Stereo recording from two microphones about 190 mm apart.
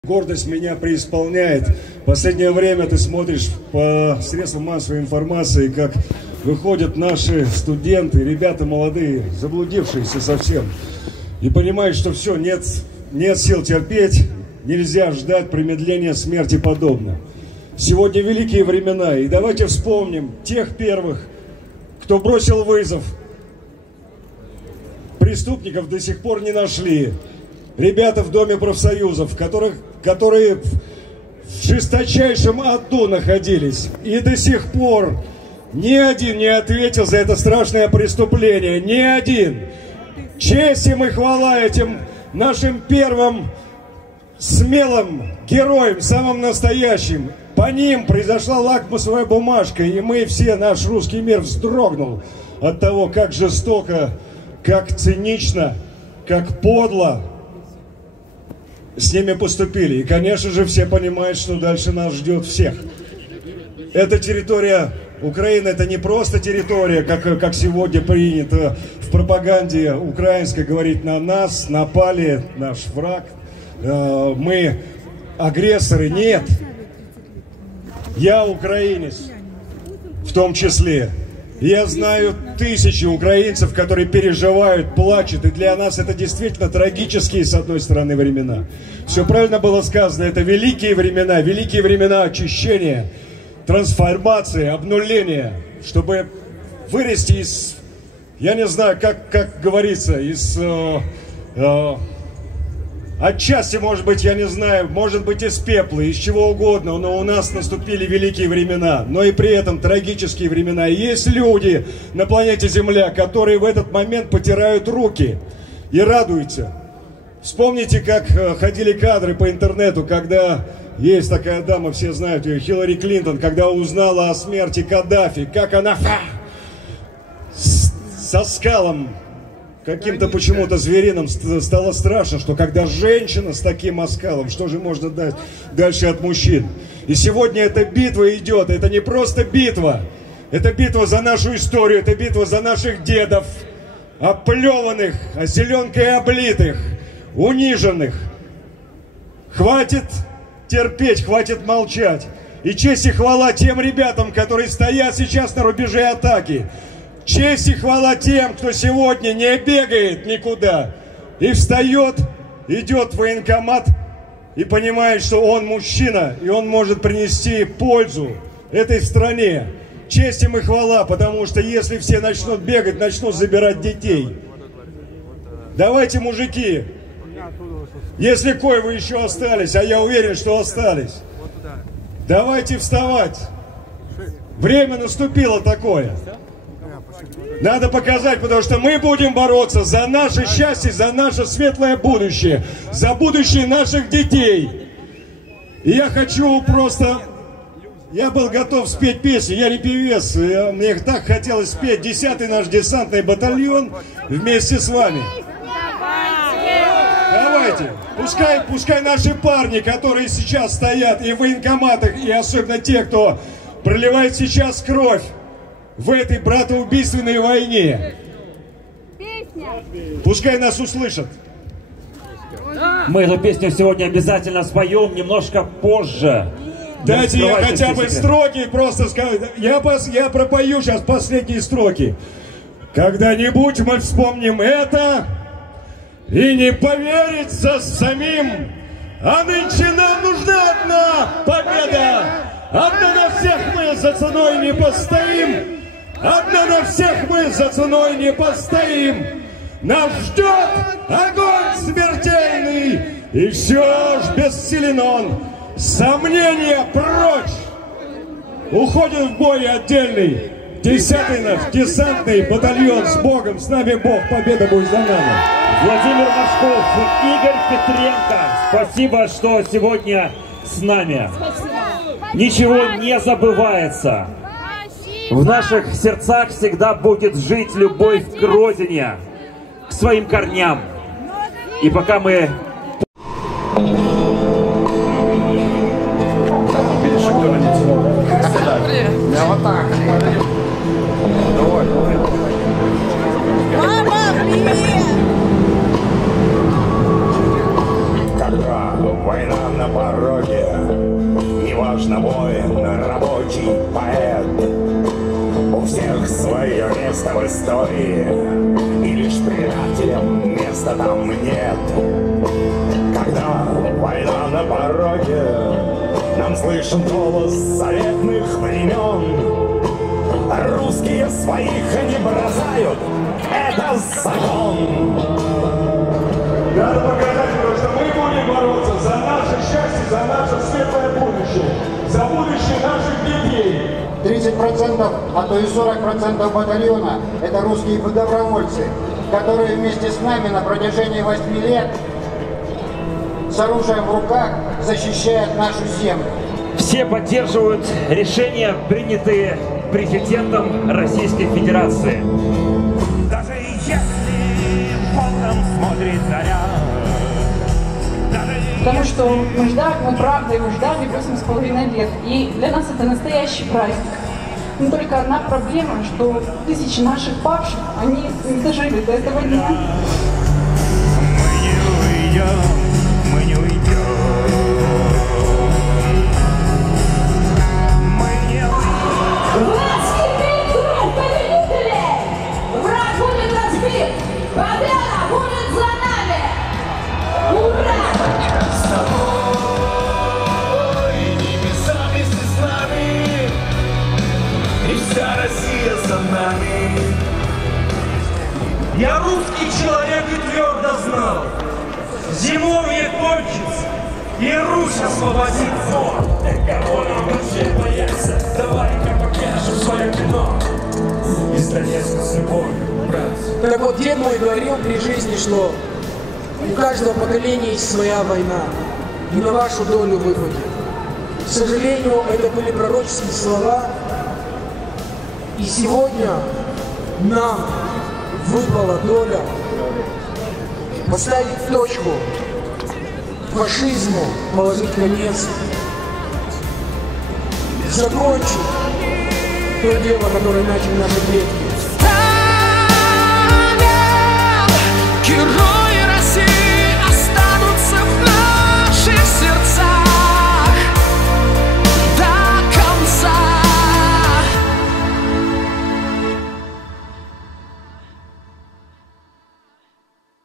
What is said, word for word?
Гордость меня преисполняет. В последнее время ты смотришь по средствам массовой информации, как выходят наши студенты, ребята молодые, заблудившиеся совсем, и понимаешь, что все, нет, нет сил терпеть, нельзя ждать, промедления смерти подобно. Сегодня великие времена, и давайте вспомним тех первых, кто бросил вызов. Преступников до сих пор не нашли. Ребята в Доме профсоюзов, которых, которые в жесточайшем аду находились. И до сих пор ни один не ответил за это страшное преступление. Ни один. Честь им и хвала этим нашим первым смелым героям, самым настоящим. По ним произошла лакмусовая бумажка, и мы все, наш русский мир вздрогнул от того, как жестоко, как цинично, как подло с ними поступили. И, конечно же, все понимают, что дальше нас ждет всех. Эта территория Украины, это не просто территория, как, как сегодня принято в пропаганде украинской говорить: на нас напали, наш враг, э, мы агрессоры. Нет. Я украинец в том числе. Я знаю тысячи украинцев, которые переживают, плачут. И для нас это действительно трагические, с одной стороны, времена. Все правильно было сказано. Это великие времена, великие времена очищения, трансформации, обнуления. Чтобы вырасти из, я не знаю, как, как говорится, из... Э, э, Отчасти, может быть, я не знаю, может быть, из пепла, из чего угодно, но у нас наступили великие времена, но и при этом трагические времена. И есть люди на планете Земля, которые в этот момент потирают руки и радуются. Вспомните, как ходили кадры по интернету, когда есть такая дама, все знают ее, Хиллари Клинтон, когда узнала о смерти Каддафи, как она со скалом каким-то почему-то звериным стало страшно, что когда женщина с таким оскалом, что же можно дать дальше от мужчин? И сегодня эта битва идет, это не просто битва, это битва за нашу историю, это битва за наших дедов, оплеванных, зеленкой облитых, униженных. Хватит терпеть, хватит молчать. И честь и хвала тем ребятам, которые стоят сейчас на рубеже атаки. Честь и хвала тем, кто сегодня не бегает никуда и встает, идет в военкомат и понимает, что он мужчина, и он может принести пользу этой стране. Честь им и хвала, потому что если все начнут бегать, начнут забирать детей. Давайте, мужики, если кое вы еще остались, а я уверен, что остались, давайте вставать. Время наступило такое. Надо показать, потому что мы будем бороться за наше счастье, за наше светлое будущее, за будущее наших детей. И я хочу просто... Я был готов спеть песню, я не певец, я... мне так хотелось спеть десятый наш десантный батальон вместе с вами. Давайте, пускай, пускай наши парни, которые сейчас стоят и в военкоматах, и особенно те, кто проливает сейчас кровь в этой братоубийственной войне. Пускай нас услышат. Мы эту песню сегодня обязательно споем немножко позже. Дайте я хотя бы строки просто скажу. Я, пос, я пропою сейчас последние строки. Когда-нибудь мы вспомним это. И не поверится самим, а нынче нам нужна одна победа. Одна на всех мы за ценой не постоим. Одна на всех мы за ценой не постоим. Нас ждет огонь смертельный, и все ж бессилен он. Сомнения прочь. Уходит в бой отдельный десятый наш десантный батальон. С Богом, с нами Бог, победа будет за нами. Владимир Машков, Игорь Петренко, спасибо, что сегодня с нами. Ничего не забывается. В наших сердцах всегда будет жить любовь к родине, к своим корням. И пока мы... Я вот так. Давай, давай. Мама, привет! Когда война на пороге, неважно воин, рабочий, поэт, у всех свое место в истории, и лишь предателям места там нет. Когда война на пороге, нам слышен голос заветных времен. Русские своих не бросают, это закон. Надо показать, что мы будем бороться за наше счастье, за наше светлое будущее, за будущее наших детей. тридцать процентов, а то и сорок процентов батальона – это русские добровольцы, которые вместе с нами на протяжении восьми лет с оружием в руках защищают нашу землю. Все поддерживают решения, принятые президентом Российской Федерации. Даже если волком смотрит заря. Потому что мы ждали, мы правда, и мы ждали восемь с половиной лет. И для нас это настоящий праздник. Но только одна проблема, что тысячи наших павших, они не дожили до этого дня. Мы не уйдем, мы не уйдем. Победа будет за нами! Ура! С тобой небеса вместе с нами, и вся Россия за нами. Я русский человек и твердо знал, зимовье кончится, и Русь освободится. Ты кого нам вообще бояться? Давай-ка покажем свое кино. Из Донецка с любовью. Так вот, дед мой говорил при жизни, что у каждого поколения есть своя война, и на вашу долю выпадет. К сожалению, это были пророческие слова, и сегодня нам выпала доля поставить точку фашизму, положить конец, закончить то дело, которое начали наши предки. Герои России останутся в наших сердцах до конца.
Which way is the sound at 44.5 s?
40° right (ahead or behind).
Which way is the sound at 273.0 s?
35° right (ahead or behind).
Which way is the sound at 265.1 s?
45° right (ahead or behind).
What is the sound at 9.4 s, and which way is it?
Speech, 20° right (ahead or behind).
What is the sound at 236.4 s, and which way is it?
A man's voice, 45° right (ahead or behind).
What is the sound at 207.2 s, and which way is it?
A man's voice, 55° right (ahead or behind).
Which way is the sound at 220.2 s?
45° right (ahead or behind).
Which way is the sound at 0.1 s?
45° right (ahead or behind).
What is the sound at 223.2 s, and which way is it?
A man's voice, 45° right (ahead or behind).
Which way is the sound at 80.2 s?
40° right (ahead or behind).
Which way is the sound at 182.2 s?
45° right (ahead or behind).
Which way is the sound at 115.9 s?
40° right (ahead or behind).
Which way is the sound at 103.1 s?
40° right (ahead or behind).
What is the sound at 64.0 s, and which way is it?
A man's voice, 40° right (ahead or behind).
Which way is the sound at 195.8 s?
50° right (ahead or behind).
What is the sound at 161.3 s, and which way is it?
A man's voice, 45° right (ahead or behind).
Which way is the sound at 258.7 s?
45° right (ahead or behind).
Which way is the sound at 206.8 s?
60° right (ahead or behind).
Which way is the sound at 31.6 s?
40° right (ahead or behind).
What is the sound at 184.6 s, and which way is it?
Speech, 45° right (ahead or behind).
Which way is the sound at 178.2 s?
45° right (ahead or behind).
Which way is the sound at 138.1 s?
40° right (ahead or behind).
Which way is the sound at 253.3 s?
45° right (ahead or behind).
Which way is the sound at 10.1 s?
35° right (ahead or behind).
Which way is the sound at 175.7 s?
45° right (ahead or behind).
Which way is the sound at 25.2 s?
45° right (ahead or behind).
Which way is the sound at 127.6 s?
40° right (ahead or behind).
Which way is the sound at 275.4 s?
20° right (ahead or behind).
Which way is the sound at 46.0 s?
40° right (ahead or behind).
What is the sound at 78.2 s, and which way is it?
A man's voice, 40° right (ahead or behind).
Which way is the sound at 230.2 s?
45° right (ahead or behind).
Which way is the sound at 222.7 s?
65° right (ahead or behind).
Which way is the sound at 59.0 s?
40° right (ahead or behind).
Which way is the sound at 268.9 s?
40° right (ahead or behind).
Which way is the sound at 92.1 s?
45° right (ahead or behind).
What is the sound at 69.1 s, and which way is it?
A man's voice, 45° right (ahead or behind).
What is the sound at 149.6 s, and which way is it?
A man's voice, 40° right (ahead or behind).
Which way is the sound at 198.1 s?
45° right (ahead or behind).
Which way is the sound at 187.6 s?
45° right (ahead or behind).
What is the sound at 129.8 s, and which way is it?
A man's voice, 45° right (ahead or behind).